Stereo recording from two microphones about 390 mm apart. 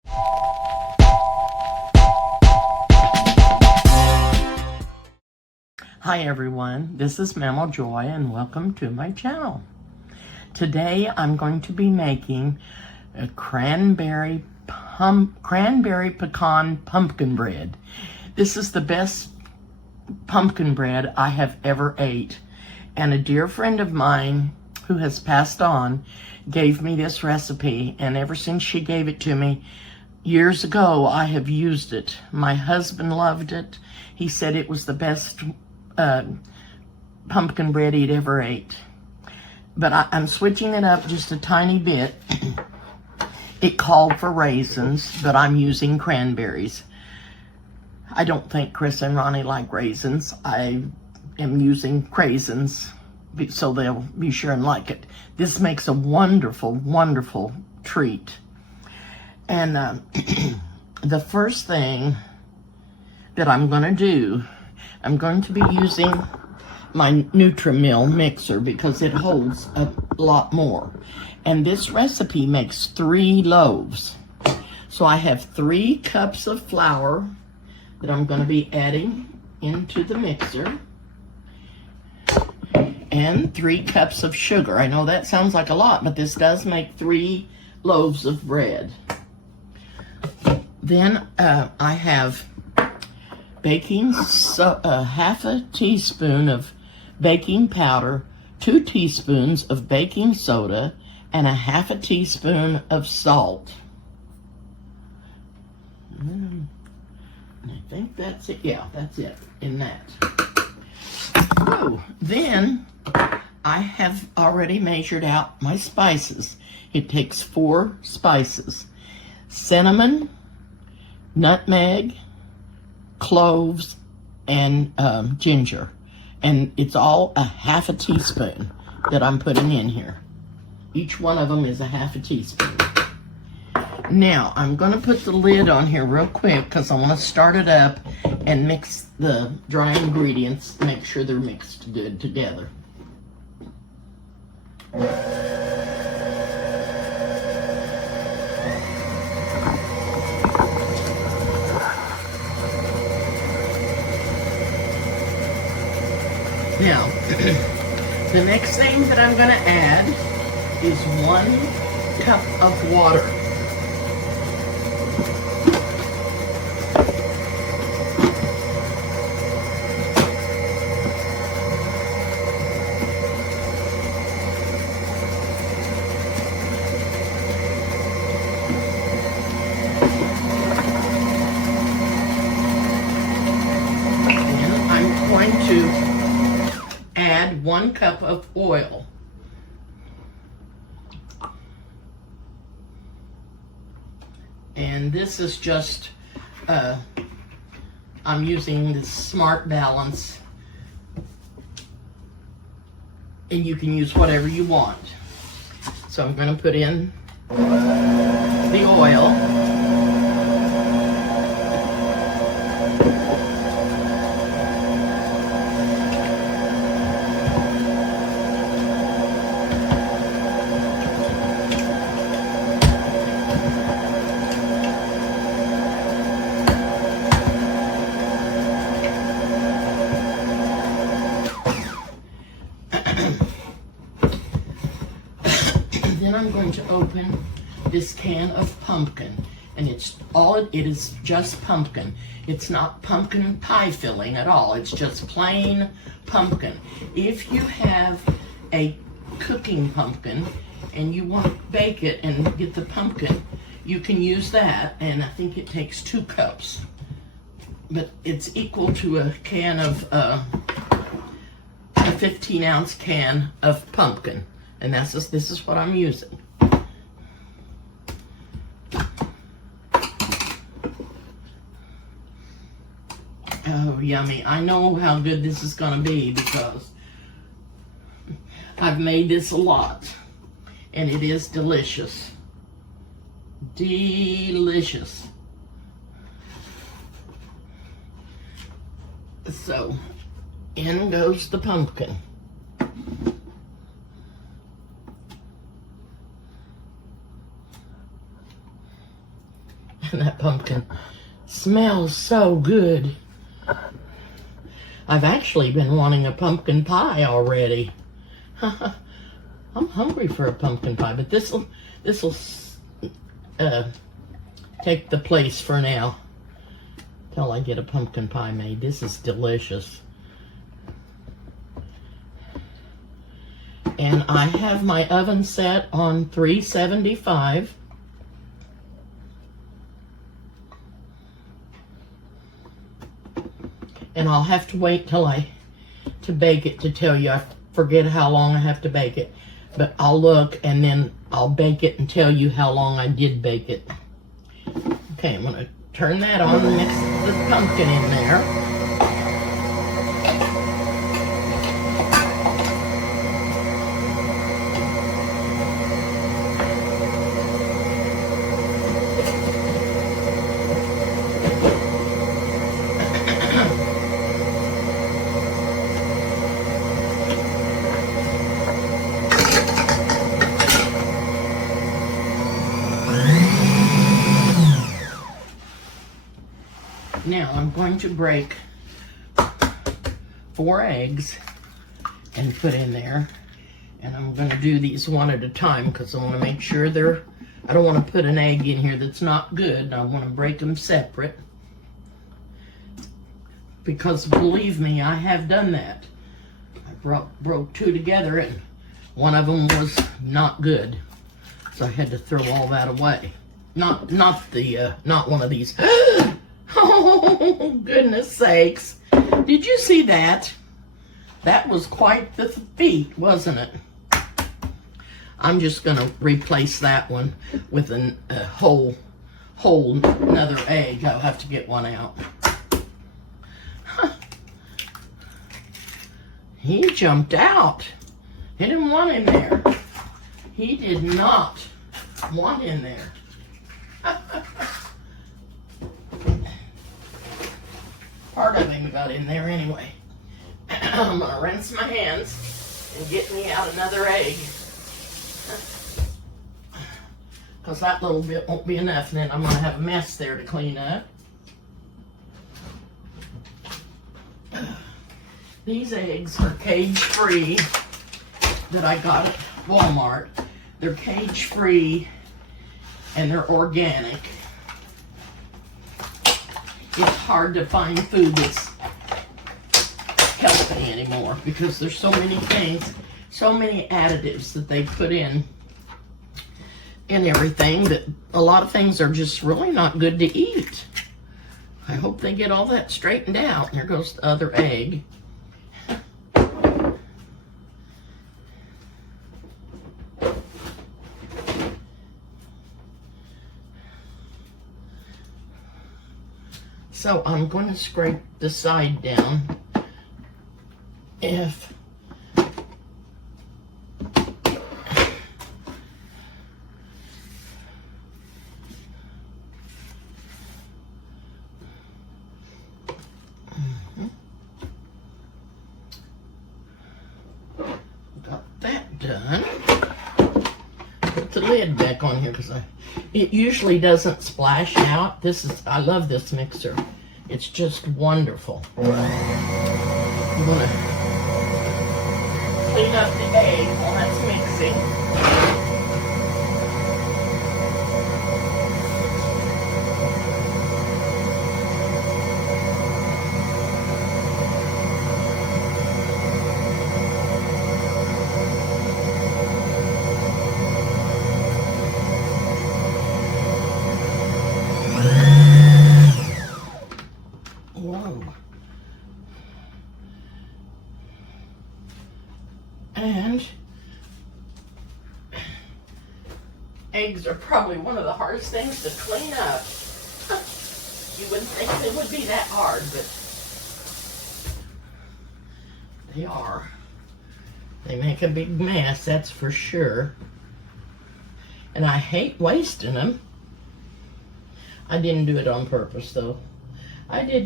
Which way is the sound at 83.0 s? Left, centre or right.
Centre.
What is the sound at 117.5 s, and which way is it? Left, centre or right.
Speech, centre.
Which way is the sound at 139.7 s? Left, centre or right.
Centre.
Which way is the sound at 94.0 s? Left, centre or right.
Centre.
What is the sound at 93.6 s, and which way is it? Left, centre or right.
Speech, centre.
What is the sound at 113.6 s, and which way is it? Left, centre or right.
A woman's voice, left.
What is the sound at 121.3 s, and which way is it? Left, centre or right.
Speech, centre.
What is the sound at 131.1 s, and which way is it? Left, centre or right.
Speech, centre.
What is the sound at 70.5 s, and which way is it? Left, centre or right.
Speech, centre.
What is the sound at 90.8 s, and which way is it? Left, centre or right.
Speech, left.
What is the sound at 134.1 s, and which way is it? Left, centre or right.
Speech, left.